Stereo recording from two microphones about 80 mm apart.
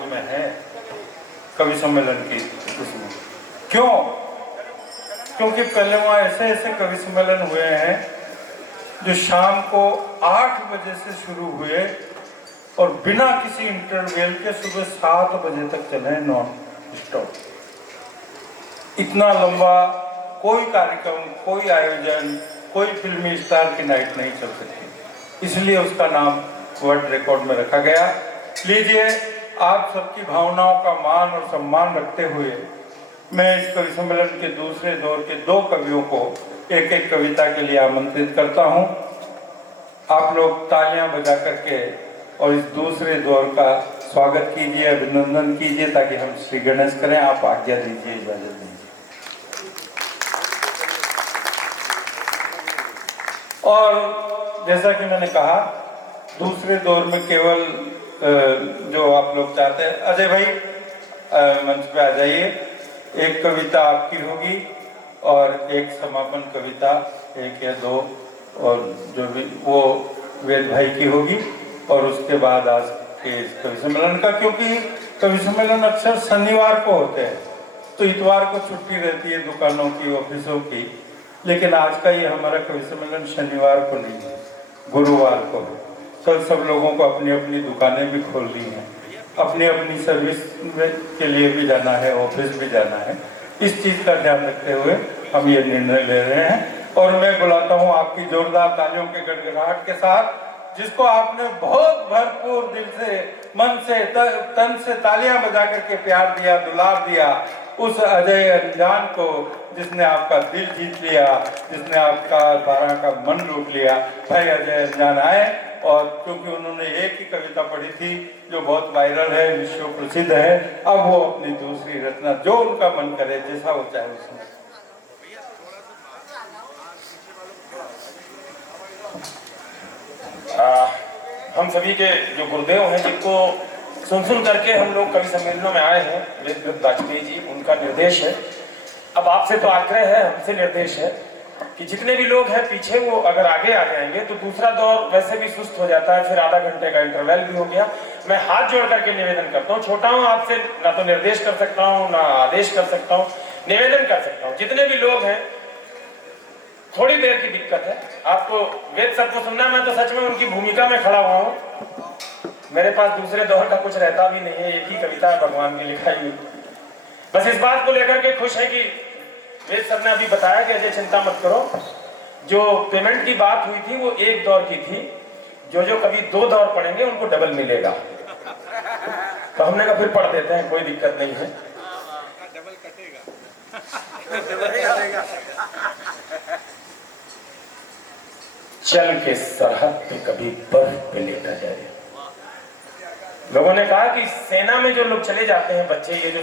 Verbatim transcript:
में है कवि सम्मेलन की उसमें। क्यों? क्योंकि पहले वहाँ ऐसे ऐसे कवि सम्मेलन हुए हैं जो शाम को आठ बजे से शुरू हुए और बिना किसी इंटरवेल के सुबह सात बजे तक चले नॉन स्टॉप। इतना लंबा कोई कार्यक्रम, कोई आयोजन, कोई फिल्मी स्टार की नाइट नहीं चल सकती, इसलिए उसका नाम वर्ल्ड रिकॉर्ड में रखा गया। लीजिए, आप सबकी भावनाओं का मान और सम्मान रखते हुए मैं इस कवि सम्मेलन के दूसरे दौर के दो कवियों को एक एक कविता के लिए आमंत्रित करता हूं। आप लोग तालियां बजा करके और इस दूसरे दौर का स्वागत कीजिए, अभिनंदन कीजिए, ताकि हम श्री गणेश करें। आप आज्ञा दीजिए, इजाजत दीजिए। और जैसा कि मैंने कहा, दूसरे दौर में केवल जो आप लोग चाहते हैं, अजय भाई मंच पे आ जाइए। एक कविता आपकी होगी और एक समापन कविता, एक या दो, और जो भी वो वेद भाई की होगी, और उसके बाद आज के कवि सम्मेलन का, क्योंकि कवि सम्मेलन अक्सर शनिवार को होते हैं तो इतवार को छुट्टी रहती है दुकानों की, ऑफिसों की, लेकिन आज का ये हमारा कवि सम्मेलन शनिवार को नहीं है, गुरुवार को है। कल सब लोगों को अपनी अपनी दुकानें भी खोलनी है, अपनी अपनी सर्विस के लिए भी जाना है, ऑफिस भी जाना है। इस चीज़ का ध्यान रखते हुए हम ये निर्णय ले रहे हैं। और मैं बुलाता हूँ आपकी जोरदार तालियों के गड़गड़ाहट के साथ, जिसको आपने बहुत भरपूर दिल से, मन से, तन से तालियां बजा करके प्यार दिया, दुलार दिया, उस अजय अनजान को, जिसने आपका दिल जीत लिया, जिसने आपका बारह का मन लूट लिया। भाई अजय अनजान आए, और क्योंकि उन्होंने एक ही कविता पढ़ी थी जो बहुत वायरल है, विश्व प्रसिद्ध है, अब वो अपनी दूसरी रचना, जो उनका मन करे, जैसा वो चाहे उसमें। आ, हम सभी के जो गुरुदेव हैं, जिनको सुन सुन करके हम लोग कवि सम्मेलनों में आए हैं, वेद वाजपेयी जी, उनका निर्देश है। अब आपसे तो आग्रह है, हमसे निर्देश है कि जितने भी लोग हैं पीछे, वो अगर आगे आ जाएंगे तो दूसरा दौर वैसे भी सुस्त हो जाता है, फिर आधा घंटे का इंटरवल भी हो गया। मैं हाथ जोड़ करके निवेदन करता हूँ, छोटा हूँ आपसे, ना तो निर्देश कर सकता हूँ ना आदेश कर सकता हूँ, निवेदन कर सकता हूँ। जितने भी लोग हैं, थोड़ी देर की दिक्कत है, आपको वेद सर को सुनना है। मैं तो सच में उनकी भूमिका में खड़ा हुआ हूँ, मेरे पास दूसरे दौर का कुछ रहता भी नहीं है, एक ही कविता है भगवान की लिखाई हुई। बस इस बात को लेकर के खुश है कि वेद सर ने अभी बताया कि अजय चिंता मत करो, जो पेमेंट की बात हुई थी वो एक दौर की थी, जो जो कभी दो दौर पढ़ेंगे उनको डबल मिलेगा। तो हमने कहा फिर पढ़ देते हैं, कोई दिक्कत नहीं है। डबल कटेगा। चल के सरहद पे कभी बर्फ पे लेटा जाए। लोगों ने कहा कि सेना में जो लोग चले जाते हैं बच्चे, ये जो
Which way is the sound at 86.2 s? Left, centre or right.
Left.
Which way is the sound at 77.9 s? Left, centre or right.
Left.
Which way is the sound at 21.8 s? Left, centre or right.
Left.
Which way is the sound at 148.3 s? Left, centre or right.
Left.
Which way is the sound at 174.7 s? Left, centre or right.
Left.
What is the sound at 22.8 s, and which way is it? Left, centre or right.
A man's voice, left.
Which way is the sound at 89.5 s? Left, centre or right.
Left.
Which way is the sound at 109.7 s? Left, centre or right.
Left.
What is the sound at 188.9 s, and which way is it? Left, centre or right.
A man's voice, left.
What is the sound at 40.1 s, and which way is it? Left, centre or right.
A man's voice, left.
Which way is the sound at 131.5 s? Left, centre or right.
Left.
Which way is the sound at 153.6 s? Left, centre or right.
Left.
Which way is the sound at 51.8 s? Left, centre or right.
Left.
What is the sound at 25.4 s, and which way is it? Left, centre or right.
A man's voice, left.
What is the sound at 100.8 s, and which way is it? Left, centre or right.
A man's voice, left.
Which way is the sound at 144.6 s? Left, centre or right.
Left.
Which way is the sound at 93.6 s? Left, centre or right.
Left.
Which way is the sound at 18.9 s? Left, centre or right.
Left.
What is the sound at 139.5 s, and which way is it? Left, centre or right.
A man's voice, left.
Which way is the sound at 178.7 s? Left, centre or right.
Left.